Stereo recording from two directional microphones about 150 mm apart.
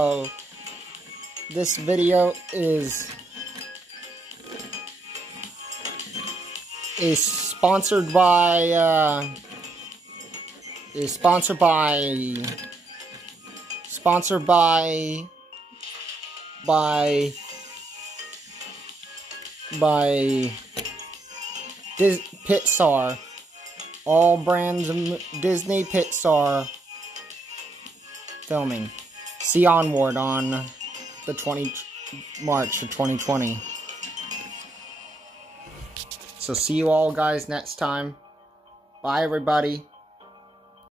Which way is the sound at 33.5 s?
55° right (ahead or behind).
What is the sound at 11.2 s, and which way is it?
Speech, 10° right (ahead or behind).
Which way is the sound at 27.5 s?
50° right (ahead or behind).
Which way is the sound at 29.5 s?
10° right (ahead or behind).